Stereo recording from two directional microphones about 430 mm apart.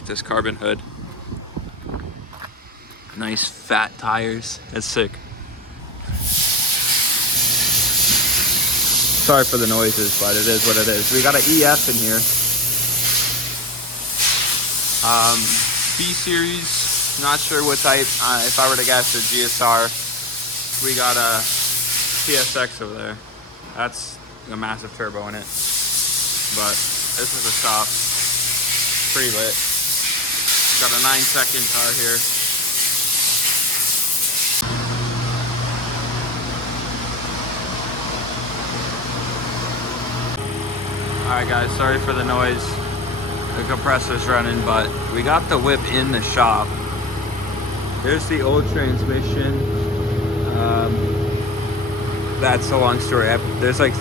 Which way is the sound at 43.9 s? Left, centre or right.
Centre.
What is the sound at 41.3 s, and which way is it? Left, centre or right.
Speech, centre.